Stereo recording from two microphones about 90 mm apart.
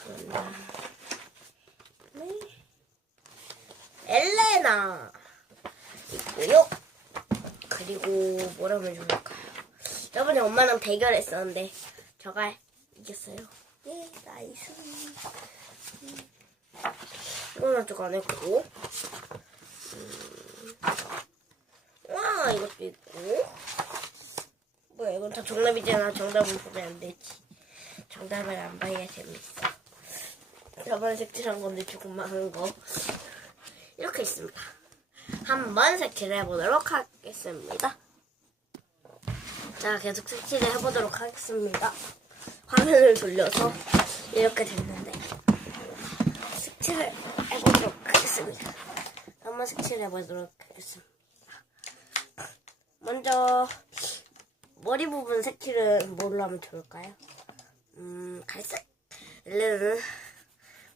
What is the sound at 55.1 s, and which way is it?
Speech, 30° left (ahead or behind).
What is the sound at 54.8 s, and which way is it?
Speech, 15° left (ahead or behind).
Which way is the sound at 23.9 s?
35° right (ahead or behind).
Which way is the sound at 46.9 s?
15° left (ahead or behind).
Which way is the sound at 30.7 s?
20° right (ahead or behind).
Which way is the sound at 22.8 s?
15° right (ahead or behind).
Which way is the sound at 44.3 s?
15° left (ahead or behind).